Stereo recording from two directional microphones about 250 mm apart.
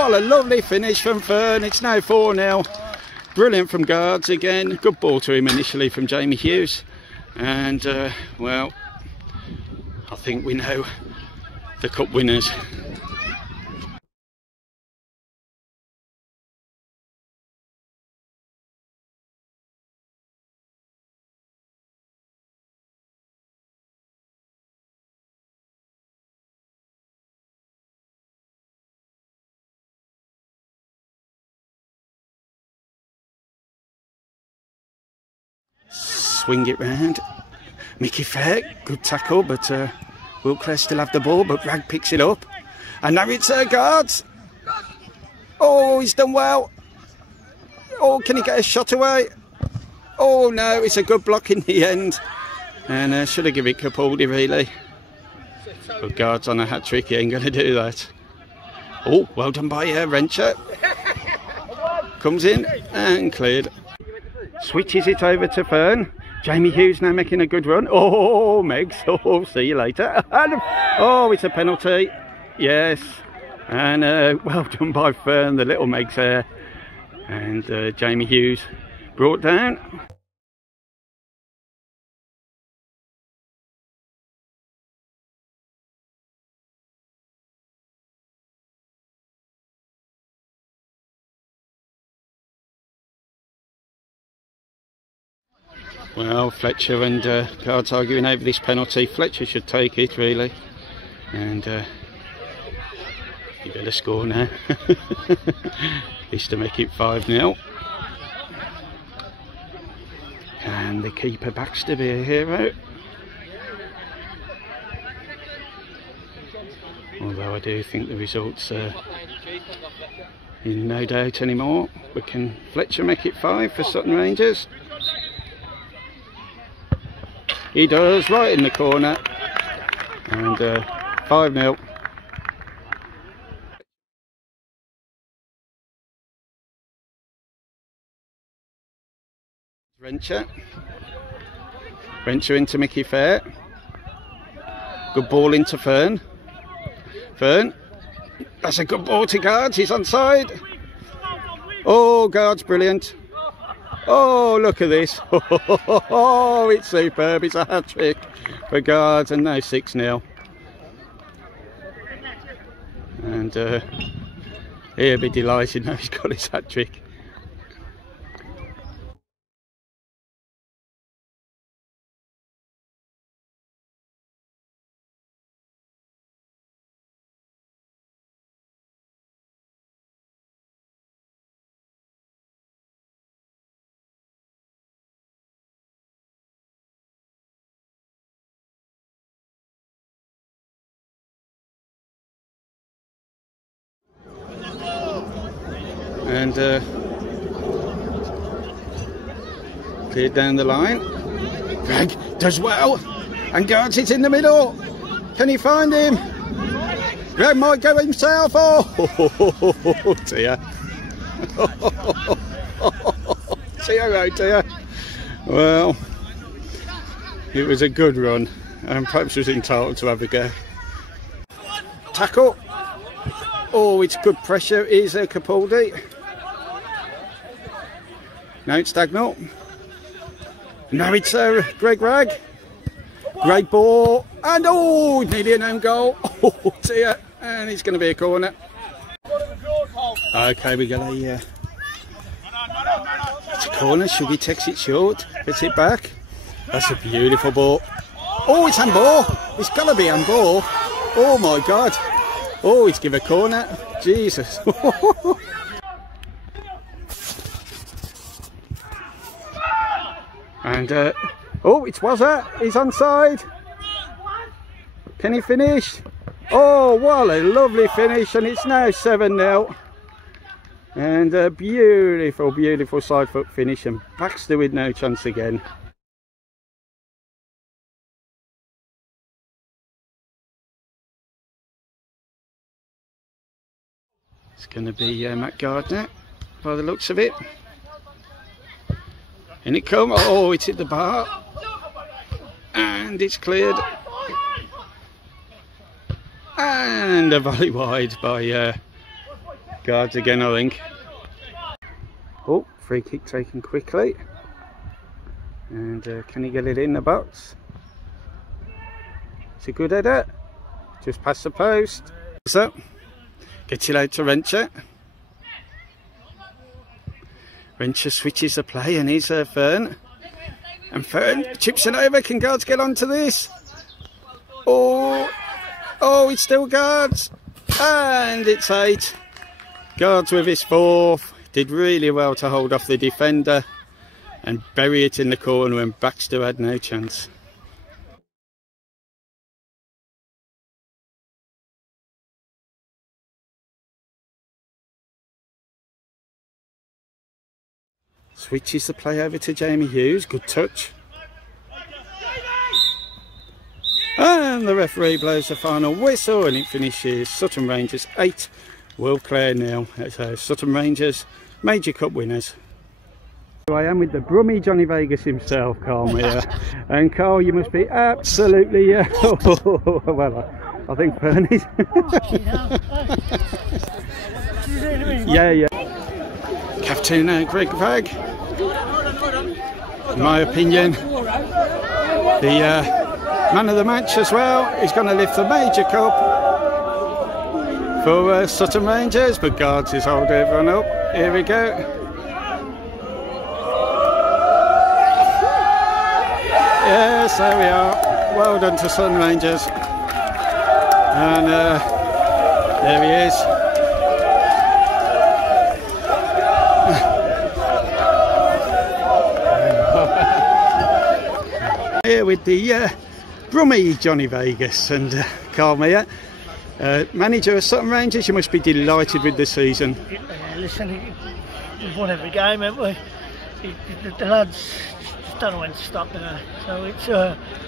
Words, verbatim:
Well, a lovely finish from Fern. It's now four nil. Brilliant from Guards again. Good ball to him initially from Jamie Hughes. And, uh, well, I think we know the cup winners. Swing it round. Mickey Fair, good tackle, but uh, Wilclay still have the ball, but Rag picks it up. And now it's uh, Guards. Oh, he's done well. Oh, can he get a shot away? Oh no, it's a good block in the end. And uh, should have given it Capaldi really. But Guards on a hat-trick, he ain't going to do that. Oh, well done by uh, Rencher. Comes in and cleared. Switches it over to Fern. Jamie Hughes now making a good run. Oh, Megs. Oh, see you later. Oh, it's a penalty. Yes. And uh, well done by Fern, the little Megs there. And uh, Jamie Hughes brought down. Well, Fletcher and uh, Guards arguing over this penalty. Fletcher should take it, really. And uh, you better score now. This to make it five nil. And the keeper Baxter be a hero. Although I do think the results are in no doubt anymore. But can Fletcher make it five for Sutton Rangers? He does, right in the corner, and uh, five nil. Rencher. Rencher into Mickey Fair. Good ball into Fern. Fern. That's a good ball to Guards, he's onside. Oh, Guards, brilliant. Oh, look at this. Oh, it's superb. It's a hat-trick for Guards, and now six nil. And uh, he'll be delighted now he's got his hat-trick. And uh, cleared down the line. Greg does well, and Guards it in the middle. Can he find him? Greg might go himself. Oh, dear. Dear, oh dear. Well, it was a good run, and perhaps was entitled to have a go. Tackle. Oh, it's good pressure. Is uh, Capaldi. No, it's Stagnall. Now it's uh, Greg Ragg. Great ball. And oh, nearly an own goal. Oh dear. And it's going to be a corner. Okay, we got a, uh, it's a corner. Shuggy takes it short. Gets it back. That's a beautiful ball. Oh, it's handball. It's got to be handball. Oh my God. Oh, it's give a corner. Jesus. And, uh, oh, it's Wazza. He's onside. Can he finish? Oh, what a lovely finish. And it's now seven nil. And a beautiful, beautiful side foot finish. And Baxter with no chance again. It's going to be uh, Matt Gardner by the looks of it. And it comes. Oh, it's hit the bar. And it's cleared. And a volley wide by uh, Guards again, I think. Oh, free kick taken quickly. And uh, can he get it in the box? It's a good header. Just past the post. So, gets it out to Rencher. Rencher switches the play and here's uh, Fern. And Fern chips it over. Can Guards get onto this? Oh, oh, it's still Guards. And it's eight. Guards with his fourth. Did really well to hold off the defender and bury it in the corner when Baxter had no chance. Switches the play over to Jamie Hughes. Good touch. And the referee blows the final whistle and it finishes Sutton Rangers eight, World Clare nil. So Sutton Rangers, major cup winners. I am with the Brummy Johnny Vegas himself, Carl Meyer. And Carl, you must be absolutely, uh, well, I, I think Bernie's. yeah, yeah. Captain uh, Greg Ragg. In my opinion, the uh, man of the match as well. He's going to lift the major cup for uh, Sutton Rangers, but Guards is holding everyone up. Here we go. Yes, there we are. Well done to Sutton Rangers. And uh, there he is. Here with the uh, Brummy Johnny Vegas and uh, Carl Meyer, uh, manager of Sutton Rangers. You must be delighted with the season. Yeah, listen, we've won every game, haven't we? The, the, the lads just don't know when to stop now, so it's uh,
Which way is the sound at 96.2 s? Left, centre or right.
Centre.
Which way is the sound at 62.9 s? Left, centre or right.
Centre.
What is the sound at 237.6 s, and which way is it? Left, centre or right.
Speech, centre.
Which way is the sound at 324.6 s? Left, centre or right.
Centre.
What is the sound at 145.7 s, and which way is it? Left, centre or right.
Speech, centre.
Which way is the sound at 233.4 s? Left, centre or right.
Centre.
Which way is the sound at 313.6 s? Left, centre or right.
Centre.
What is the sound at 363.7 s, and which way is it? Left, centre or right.
A man's voice, centre.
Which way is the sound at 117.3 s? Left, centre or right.
Centre.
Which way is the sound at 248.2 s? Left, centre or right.
Left.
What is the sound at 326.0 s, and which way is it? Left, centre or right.
Speech, centre.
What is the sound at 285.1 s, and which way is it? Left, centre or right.
Speech, centre.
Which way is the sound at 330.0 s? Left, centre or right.
Centre.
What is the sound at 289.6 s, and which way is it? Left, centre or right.
Speech, centre.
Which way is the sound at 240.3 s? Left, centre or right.
Centre.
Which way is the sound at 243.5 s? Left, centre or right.
Centre.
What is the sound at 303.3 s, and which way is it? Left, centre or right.
Speech, centre.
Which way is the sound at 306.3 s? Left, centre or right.
Centre.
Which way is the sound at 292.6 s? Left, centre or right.
Centre.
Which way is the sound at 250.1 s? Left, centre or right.
Left.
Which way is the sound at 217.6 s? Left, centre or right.
Centre.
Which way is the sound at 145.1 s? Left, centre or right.
Left.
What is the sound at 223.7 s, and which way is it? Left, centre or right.
Speech, centre.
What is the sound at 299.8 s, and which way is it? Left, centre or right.
Speech, centre.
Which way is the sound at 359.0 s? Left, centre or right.
Centre.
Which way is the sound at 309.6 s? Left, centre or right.
Centre.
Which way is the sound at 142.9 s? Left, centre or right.
Centre.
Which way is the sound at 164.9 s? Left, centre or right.
Centre.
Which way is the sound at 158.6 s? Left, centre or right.
Centre.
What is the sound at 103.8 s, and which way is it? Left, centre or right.
Speech, centre.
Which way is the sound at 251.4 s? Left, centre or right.
Centre.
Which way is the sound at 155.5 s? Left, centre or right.
Left.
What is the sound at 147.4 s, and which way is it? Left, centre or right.
Speech, centre.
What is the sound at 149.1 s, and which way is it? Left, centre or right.
Speech, centre.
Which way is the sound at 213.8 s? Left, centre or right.
Centre.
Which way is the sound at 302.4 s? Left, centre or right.
Centre.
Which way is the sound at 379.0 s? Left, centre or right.
Left.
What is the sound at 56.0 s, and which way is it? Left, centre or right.
Speech, centre.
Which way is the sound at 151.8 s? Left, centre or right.
Centre.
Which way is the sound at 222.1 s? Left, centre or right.
Centre.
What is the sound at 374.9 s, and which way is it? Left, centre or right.
Speech, centre.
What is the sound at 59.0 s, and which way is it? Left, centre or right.
Speech, centre.